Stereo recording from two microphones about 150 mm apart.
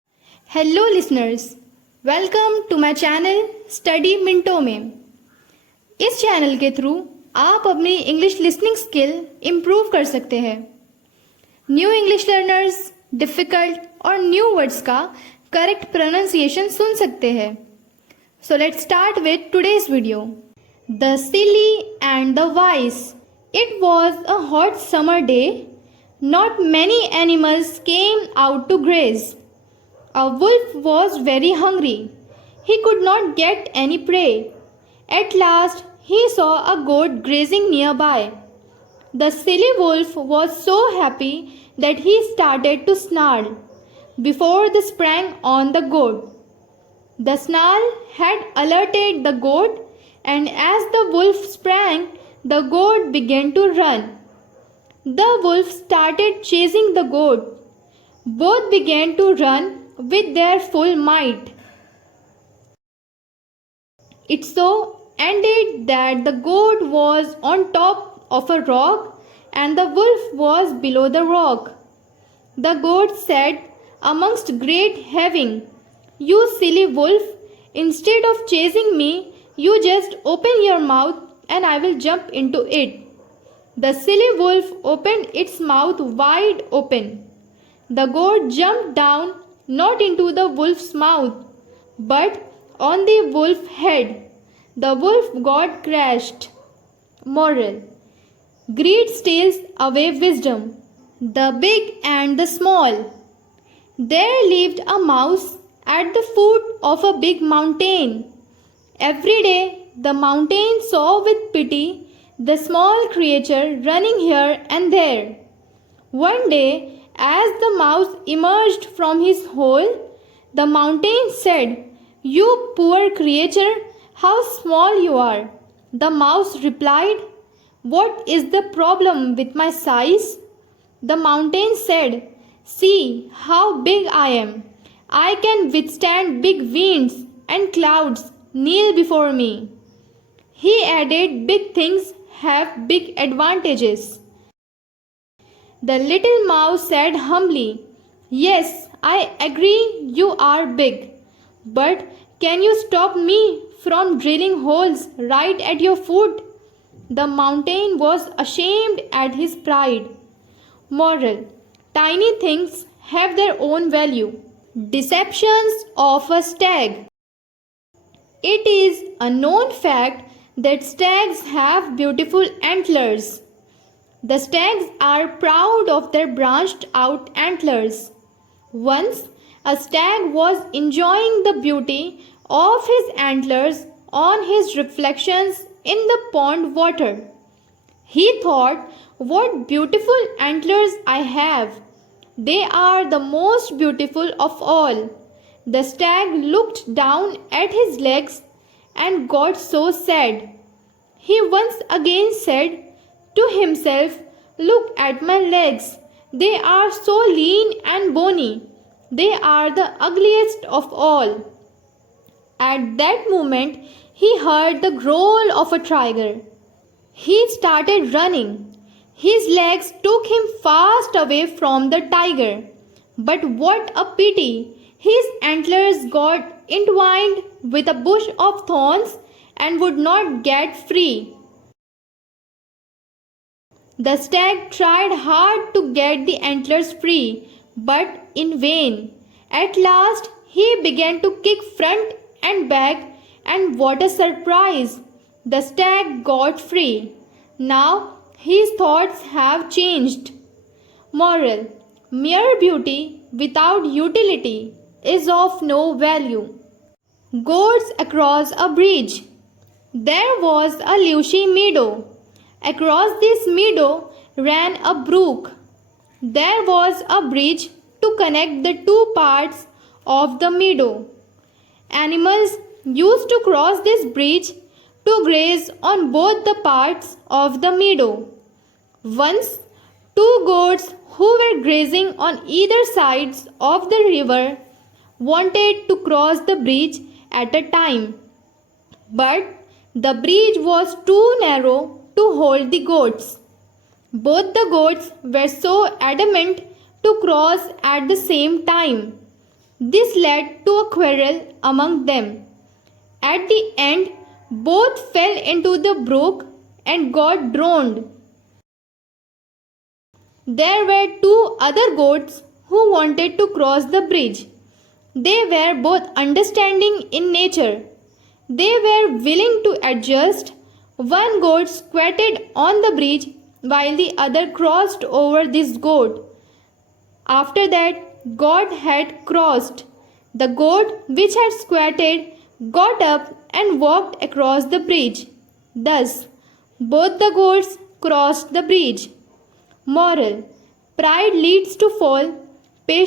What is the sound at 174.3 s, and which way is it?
A woman's voice, 45° right (ahead or behind).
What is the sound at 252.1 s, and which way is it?
A woman's voice, 40° right (ahead or behind).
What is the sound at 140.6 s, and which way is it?
A woman's voice, 45° right (ahead or behind).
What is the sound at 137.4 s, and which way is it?
A woman's voice, 45° right (ahead or behind).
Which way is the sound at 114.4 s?
40° right (ahead or behind).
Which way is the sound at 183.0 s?
50° right (ahead or behind).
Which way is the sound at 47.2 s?
45° right (ahead or behind).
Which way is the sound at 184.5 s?
40° right (ahead or behind).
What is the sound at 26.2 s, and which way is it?
A woman's voice, 35° right (ahead or behind).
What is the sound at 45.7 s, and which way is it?
A woman's voice, 40° right (ahead or behind).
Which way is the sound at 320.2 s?
40° right (ahead or behind).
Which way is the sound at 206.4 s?
45° right (ahead or behind).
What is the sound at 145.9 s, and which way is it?
A woman's voice, 45° right (ahead or behind).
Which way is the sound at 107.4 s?
30° right (ahead or behind).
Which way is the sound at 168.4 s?
45° right (ahead or behind).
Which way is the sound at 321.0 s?
35° right (ahead or behind).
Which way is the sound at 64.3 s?
40° right (ahead or behind).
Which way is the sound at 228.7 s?
40° right (ahead or behind).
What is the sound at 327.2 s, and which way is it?
A woman's voice, 45° right (ahead or behind).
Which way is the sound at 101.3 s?
45° right (ahead or behind).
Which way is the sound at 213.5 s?
35° right (ahead or behind).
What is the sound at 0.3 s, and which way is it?
A woman's voice, 50° right (ahead or behind).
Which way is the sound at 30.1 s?
40° right (ahead or behind).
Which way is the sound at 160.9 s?
40° right (ahead or behind).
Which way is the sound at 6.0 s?
50° right (ahead or behind).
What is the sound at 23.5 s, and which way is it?
A woman's voice, 45° right (ahead or behind).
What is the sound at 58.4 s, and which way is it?
A woman's voice, 40° right (ahead or behind).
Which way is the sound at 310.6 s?
35° right (ahead or behind).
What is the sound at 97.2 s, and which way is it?
A woman's voice, 30° right (ahead or behind).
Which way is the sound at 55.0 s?
40° right (ahead or behind).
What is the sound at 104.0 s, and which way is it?
A woman's voice, 50° right (ahead or behind).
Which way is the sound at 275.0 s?
35° right (ahead or behind).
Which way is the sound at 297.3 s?
35° right (ahead or behind).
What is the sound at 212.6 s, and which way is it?
A woman's voice, 40° right (ahead or behind).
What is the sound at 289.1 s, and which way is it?
A child's voice, 45° right (ahead or behind).